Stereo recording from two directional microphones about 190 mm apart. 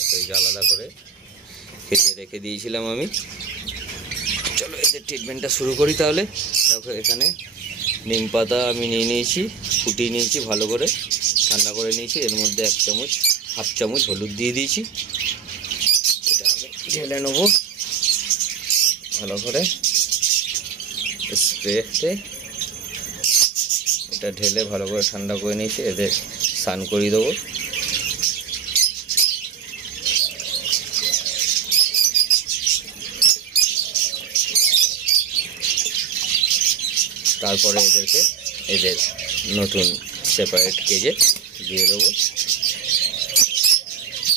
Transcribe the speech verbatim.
এই যে আলাদা করে কেটে রেখে দিয়েছিলাম আমি। চলো এদের ট্রিটমেন্টটা শুরু করি তাহলে। দেখো এখানে নিম পাতা আমি নিয়ে নিয়েছি, ফুটিয়ে নিয়েছি ভালো করে, ঠান্ডা করে নিয়েছি। এর মধ্যে এক চামচ হাফ চামচ হলুদ দিয়ে দিয়েছি। এটা আমি ঢেলে নেবো ভালো করে স্প্রেতে। এটা ঢেলে ভালো করে ঠান্ডা করে নিয়েছি, এদের স্নান করিয়ে দেবো। তারপরে এদেরকে এদের নতুন সেপারেট কেজে দিয়ে দেবো।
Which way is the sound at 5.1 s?
Centre (ahead or behind).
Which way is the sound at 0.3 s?
Centre (ahead or behind).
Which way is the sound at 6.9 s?
5° left (ahead or behind).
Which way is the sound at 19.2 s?
Centre (ahead or behind).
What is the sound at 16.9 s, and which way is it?
Speech, 15° left (ahead or behind).